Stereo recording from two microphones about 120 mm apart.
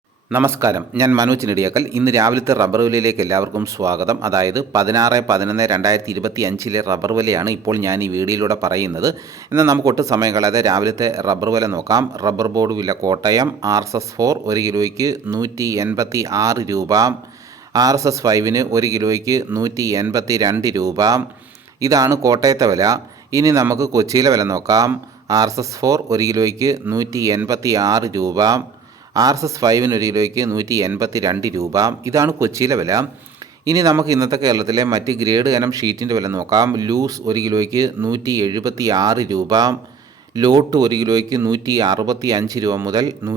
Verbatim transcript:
നമസ്കാരം, ഞാൻ മനോജ് നെടിയാക്കൽ. ഇന്ന് രാവിലത്തെ റബ്ബർ വിലയിലേക്ക് എല്ലാവർക്കും സ്വാഗതം. അതായത് പതിനാറ് പതിനൊന്ന് രണ്ടായിരത്തി ഇരുപത്തി അഞ്ചിലെ റബ്ബർ വിലയാണ് ഇപ്പോൾ ഞാൻ ഈ വീഡിയോയിലൂടെ പറയുന്നത്. എന്നാൽ നമുക്ക് ഒട്ടും സമയം കളയാതെ രാവിലത്തെ റബ്ബർ വില നോക്കാം. റബ്ബർ ബോർഡ് വില Kottayam R S S four ഒരു കിലോയ്ക്ക് നൂറ്റി എൺപത്തി ആറ് രൂപ, ആർ എസ് എസ് ഫൈവിന് ഒരു കിലോയ്ക്ക് നൂറ്റി എൺപത്തി രണ്ട് രൂപ. ഇതാണ് കോട്ടയത്തെ വില. ഇനി നമുക്ക് കൊച്ചിയിലെ വില നോക്കാം. ആർ എസ് എസ് ഫോർ ഒരു കിലോയ്ക്ക് നൂറ്റി എൺപത്തി ആറ് രൂപ, ആർ എസ് എസ് ഫൈവിന് ഒരു കിലോയ്ക്ക് നൂറ്റി എൺപത്തി രണ്ട് രൂപ. ഇതാണ് കൊച്ചിയിലെ വില. ഇനി നമുക്ക് ഇന്നത്തെ കേരളത്തിലെ മറ്റ് ഗ്രേഡ് ഇനം ഷീറ്റിൻ്റെ വില നോക്കാം. ലൂസ് ഒരു കിലോയ്ക്ക് നൂറ്റി എഴുപത്തി ആറ് രൂപ, ലോട്ട് ഒരു കിലോയ്ക്ക് നൂറ്റി അറുപത്തി അഞ്ച് രൂപ മുതൽ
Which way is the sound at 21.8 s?
30° right (ahead or behind).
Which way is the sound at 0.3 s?
20° right (ahead or behind).